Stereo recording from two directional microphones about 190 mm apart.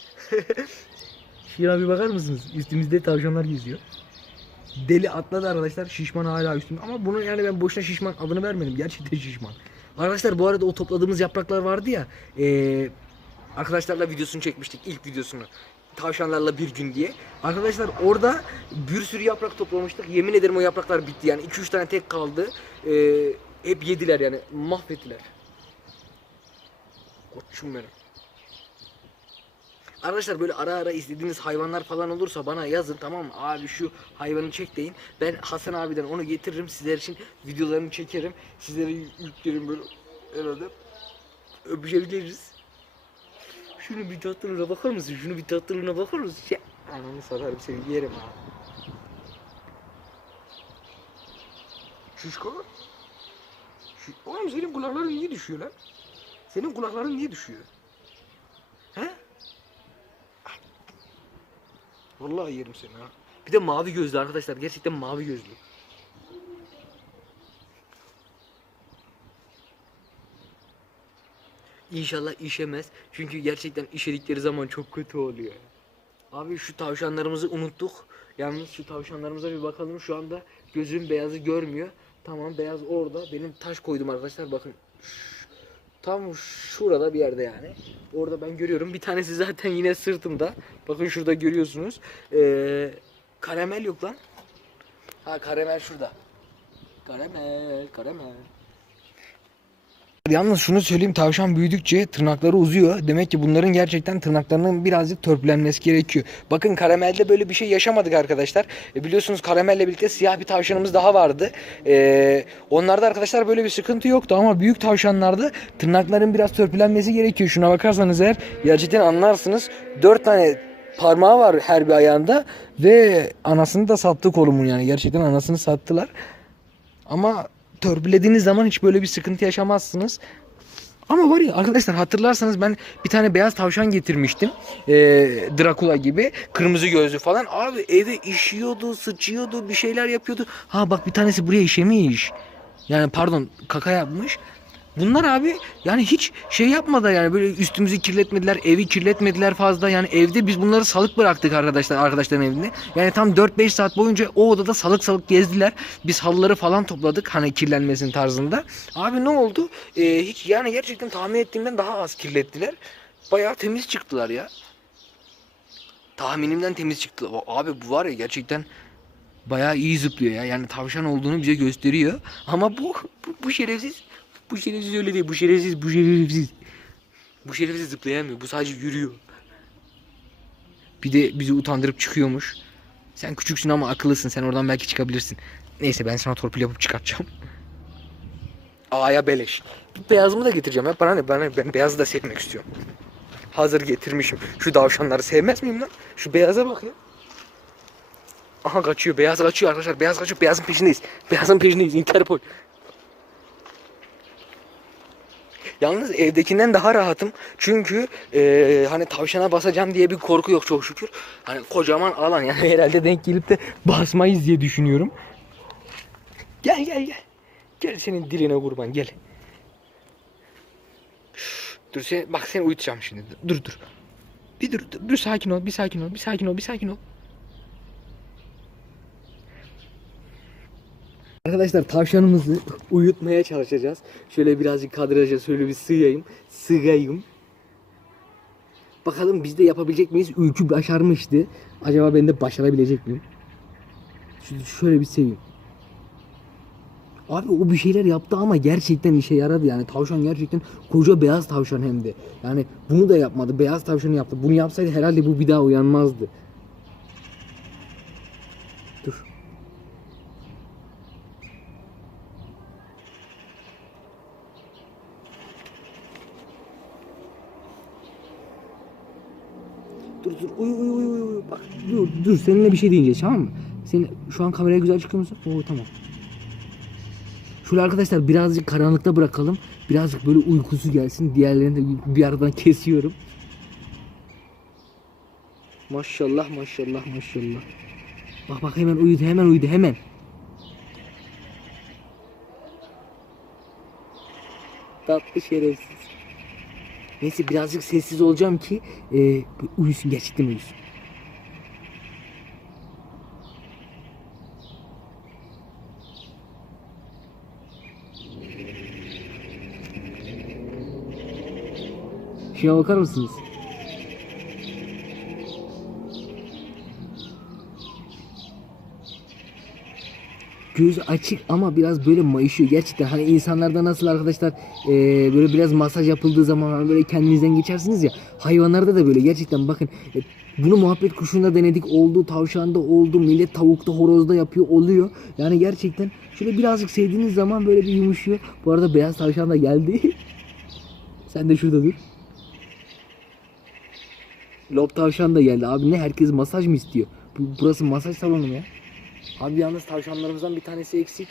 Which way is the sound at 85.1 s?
25° left (ahead or behind).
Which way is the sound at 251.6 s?
40° right (ahead or behind).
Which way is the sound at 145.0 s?
5° left (ahead or behind).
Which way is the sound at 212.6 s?
25° left (ahead or behind).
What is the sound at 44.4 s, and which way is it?
Speech, 10° left (ahead or behind).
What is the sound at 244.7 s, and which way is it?
A man's voice, 45° right (ahead or behind).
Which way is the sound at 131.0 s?
15° right (ahead or behind).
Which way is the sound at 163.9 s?
Centre (ahead or behind).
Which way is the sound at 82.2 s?
20° left (ahead or behind).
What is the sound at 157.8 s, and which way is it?
Speech, 10° left (ahead or behind).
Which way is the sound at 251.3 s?
20° right (ahead or behind).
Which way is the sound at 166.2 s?
Centre (ahead or behind).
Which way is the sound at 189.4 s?
35° right (ahead or behind).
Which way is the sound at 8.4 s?
5° right (ahead or behind).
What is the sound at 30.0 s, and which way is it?
A man's voice, centre (ahead or behind).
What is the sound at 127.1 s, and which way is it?
Speech, 5° left (ahead or behind).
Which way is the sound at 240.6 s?
45° right (ahead or behind).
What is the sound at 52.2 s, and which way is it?
Speech, 20° left (ahead or behind).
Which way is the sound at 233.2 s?
40° right (ahead or behind).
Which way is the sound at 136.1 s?
Centre (ahead or behind).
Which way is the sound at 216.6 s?
5° left (ahead or behind).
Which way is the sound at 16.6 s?
20° right (ahead or behind).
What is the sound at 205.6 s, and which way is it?
Speech, 5° right (ahead or behind).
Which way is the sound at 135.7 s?
20° left (ahead or behind).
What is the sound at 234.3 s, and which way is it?
A man's voice, 40° right (ahead or behind).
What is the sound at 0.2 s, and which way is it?
Speech, 5° left (ahead or behind).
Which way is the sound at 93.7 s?
Centre (ahead or behind).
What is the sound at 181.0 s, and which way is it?
Speech, centre (ahead or behind).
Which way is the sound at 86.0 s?
25° left (ahead or behind).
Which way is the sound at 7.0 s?
15° left (ahead or behind).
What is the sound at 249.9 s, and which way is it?
Speech, 15° right (ahead or behind).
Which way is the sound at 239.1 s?
40° right (ahead or behind).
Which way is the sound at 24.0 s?
25° left (ahead or behind).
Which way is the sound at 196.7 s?
30° right (ahead or behind).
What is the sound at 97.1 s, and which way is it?
Speech, 30° left (ahead or behind).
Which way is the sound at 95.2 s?
25° left (ahead or behind).